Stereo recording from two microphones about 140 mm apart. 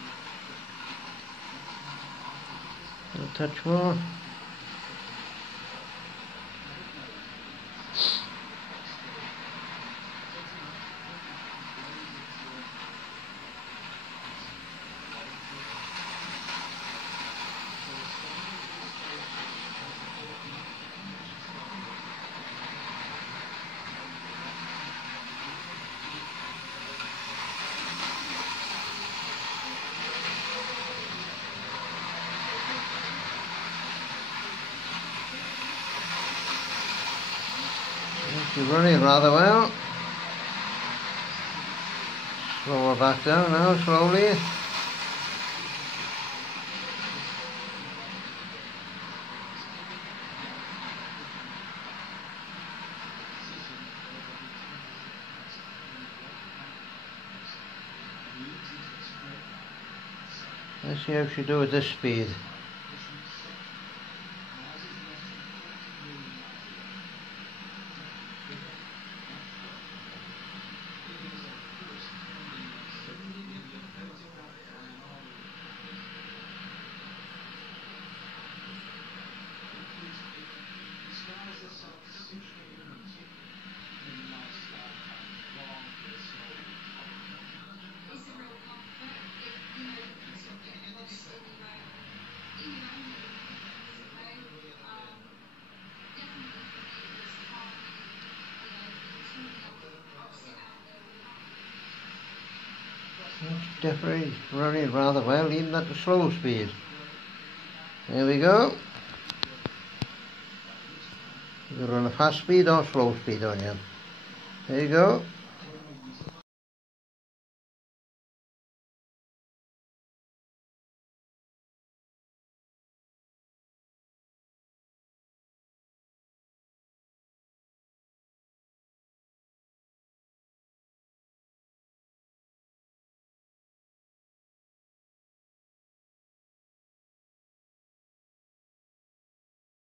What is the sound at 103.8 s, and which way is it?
A man's voice, 5° left (ahead or behind).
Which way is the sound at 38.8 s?
5° left (ahead or behind).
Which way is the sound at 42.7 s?
15° left (ahead or behind).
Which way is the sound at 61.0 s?
5° left (ahead or behind).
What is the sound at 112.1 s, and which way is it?
A man's voice, 5° left (ahead or behind).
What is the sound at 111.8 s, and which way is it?
Speech, 10° right (ahead or behind).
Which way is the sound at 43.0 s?
5° left (ahead or behind).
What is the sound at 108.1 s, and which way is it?
Speech, 5° left (ahead or behind).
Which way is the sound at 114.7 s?
5° left (ahead or behind).